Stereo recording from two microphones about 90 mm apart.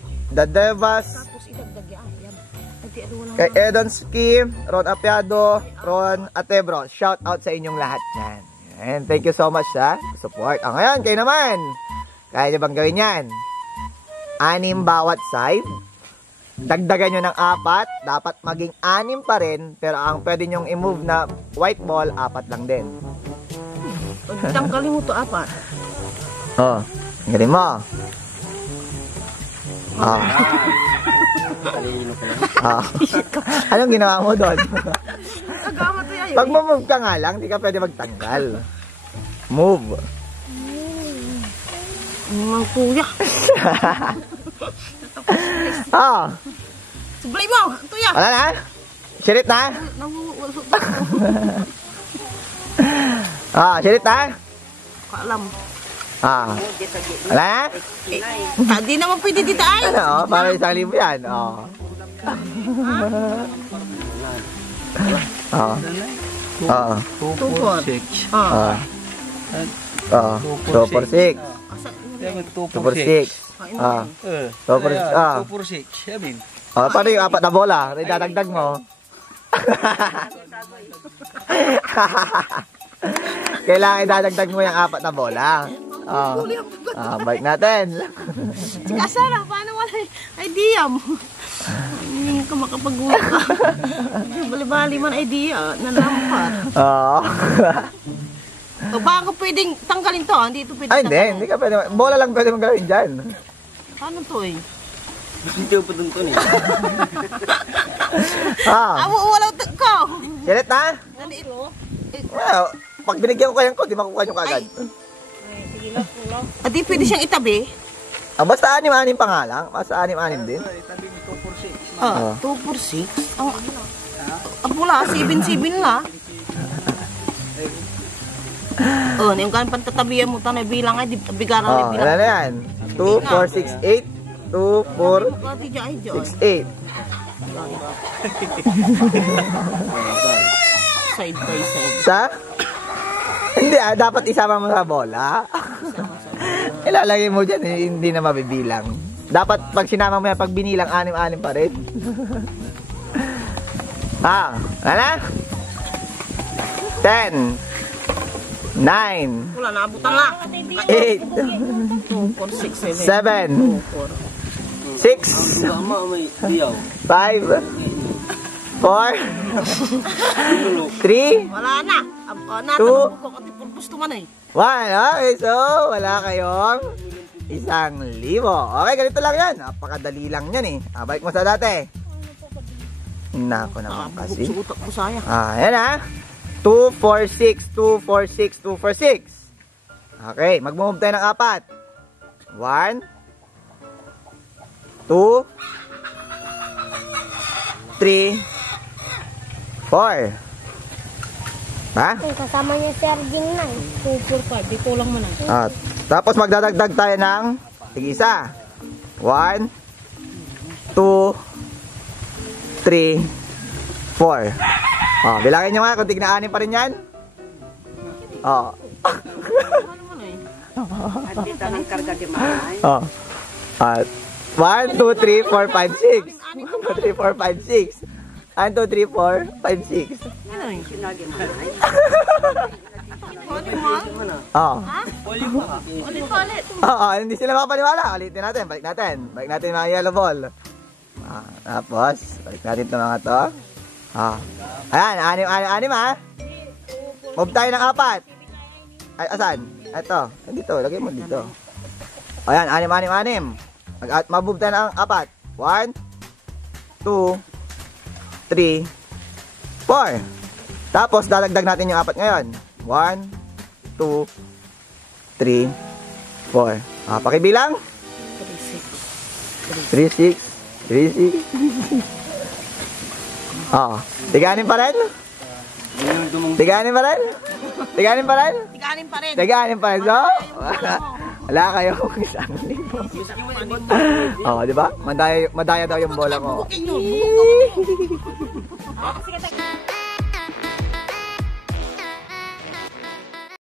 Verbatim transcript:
Dadevas. Tapos idagdag yan. Kay Edon Skim, Ron Apiado, Ron Atebro. Shout out sa inyong lahat yan. And thank you so much sa support. Ah, ngayon, kayo naman. Kaya nyo bang gawin yan? Anim bawat side. Dagdagan nyo ng apat. Dapat maging anim pa rin. Pero ang pwede nyong i-move na white ball, apat lang din. Tanggalin mo to apat. Oh, tanggalin mo. Oh. Oh. Anong ginawa mo doon? Pag mo-move ka nga lang, di ka pwede magtanggal. Move. Magpuya. Oh. Sublay mo, tuya. Wala na? Shirit na? Ah, shirit na? Kaalam. Ah. Wala na? Hindi naman pwede dito ay. Ano? Para isang libo yan. Oh. Oh. Oh. two four six. Oh. Oh. two four six. two four six. Ah. two four six. Oh, paano yung apat na bola? Dadagdag mo. Kailangan idadagdag mo yung apat na bola. Oh. Ah, balik natin. Tsaka sarap, paano wala idea mo? Hindi ka makapag-uwi ka. Bali-bali man idea, nalampar. Oo. O baka pwedeng tanggalin to, hindi ito pwedeng tanggalin. Ay, hindi, hindi ka pwede. Bola lang pwede mong gawin dyan. Paano to eh? Hindi ko pa dun to eh. Ah. Awo, wala utag ko. Sirit na? Naliit mo? Well, pag binigyan ko kayang ko, di makukuha nyo kagad. At di pwede siyang itabi? Ah, basta anim-anim pa nga lang. Basta anim-anim din. two four six. Ah, two four six? Ang pula, seven seven la. Oh, yung kan pantatabihan mo tanay bilang ay bigaran ay bilang. Ano na yan? two four six eight. two four six eight. Side by side. Sa? Hindi ah, dapat isama mo sa bola. Ilalagay mo dyan, eh, hindi na mabibilang. Dapat pag sinama mo yan, pag binilang, anim-anim pa rin. Ah, wala? ten, nine, wala na, abutan na. eight, seven, six, five, four, three, wala na. two, one. Okay, so wala kayong isang libo. Okay, ganito lang yan. Napakadali lang yan eh. Ah, balik mo sa dati. Nako naman kasi. Ah, yan ha. two four six, two four six, two four six. Okay, mag-move tayo ng apat. one, two, three, four. Ha? Kasama niya si Arjing na eh. two four five, dito lang mo na. Ah, tapos magdadagdag tayo ng tig-isa. one, two, three, four. Oh, bilangin nyo nga kung tig-na-anim pa rin yan. Oh. Dito ng karga di maay. Oh. At one, two, three, four, five, six. one, two, three, four, five, six. one, two, three, four, five, six. Oh. Ulit-ulit. Oo, hindi sila makapaniwala. Ulitin natin, balik natin. Balik natin mga yellow ball. Ah, tapos, balik natin ito mga to. Ah. Ayan, anim, anim, anim ha. Move tayo ng apat. Ay, asan? Ito, dito, lagay mo dito. Ayan, anim, anim, anim. Mag-move tayo ng apat. one, two, three, four. Tapos, dadagdag natin yung apat ngayon. one, two, three, four. Ah, pakibilang? three, six. three, six. Ah, tiganin pa rin? Tiganin pa rin? Tiganin pa rin? Tiganin pa rin. Tiganin pa rin. So, wala kayo kung isang libo. Oo, di ba? Madaya, madaya daw yung bola mo.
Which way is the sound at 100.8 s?
15° right (ahead or behind).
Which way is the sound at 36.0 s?
25° right (ahead or behind).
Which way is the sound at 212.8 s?
25° left (ahead or behind).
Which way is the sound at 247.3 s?
25° left (ahead or behind).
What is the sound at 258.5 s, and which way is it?
Speech, 25° left (ahead or behind).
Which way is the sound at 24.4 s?
10° left (ahead or behind).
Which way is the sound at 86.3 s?
5° right (ahead or behind).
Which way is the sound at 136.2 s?
25° left (ahead or behind).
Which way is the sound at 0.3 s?
25° left (ahead or behind).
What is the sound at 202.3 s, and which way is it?
Speech, 25° right (ahead or behind).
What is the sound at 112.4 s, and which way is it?
Speech, 25° left (ahead or behind).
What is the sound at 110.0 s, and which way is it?
A woman's voice, 30° left (ahead or behind).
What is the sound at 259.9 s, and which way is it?
Speech, 25° left (ahead or behind).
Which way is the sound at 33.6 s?
20° right (ahead or behind).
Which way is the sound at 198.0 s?
25° left (ahead or behind).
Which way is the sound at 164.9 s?
20° left (ahead or behind).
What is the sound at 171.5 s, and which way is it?
A child's voice, 5° right (ahead or behind).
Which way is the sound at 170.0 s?
15° right (ahead or behind).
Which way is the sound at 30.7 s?
35° right (ahead or behind).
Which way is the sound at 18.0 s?
20° right (ahead or behind).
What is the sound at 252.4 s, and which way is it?
Speech, 25° left (ahead or behind).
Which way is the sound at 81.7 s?
20° right (ahead or behind).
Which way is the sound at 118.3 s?
25° left (ahead or behind).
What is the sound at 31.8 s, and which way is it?
Speech, 30° left (ahead or behind).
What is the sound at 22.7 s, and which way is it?
Speech, 15° left (ahead or behind).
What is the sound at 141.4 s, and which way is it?
A man's voice, 20° left (ahead or behind).